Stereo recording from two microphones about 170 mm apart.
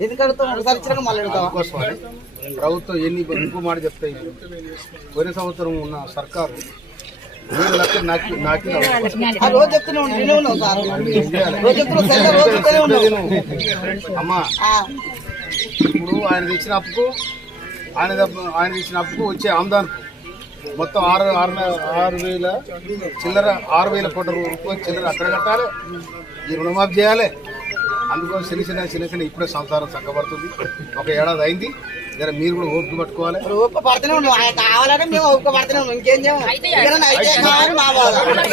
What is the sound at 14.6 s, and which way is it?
Speech, 50° left (ahead or behind).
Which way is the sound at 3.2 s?
25° right (ahead or behind).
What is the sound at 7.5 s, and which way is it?
Speech, 25° right (ahead or behind).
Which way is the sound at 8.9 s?
65° left (ahead or behind).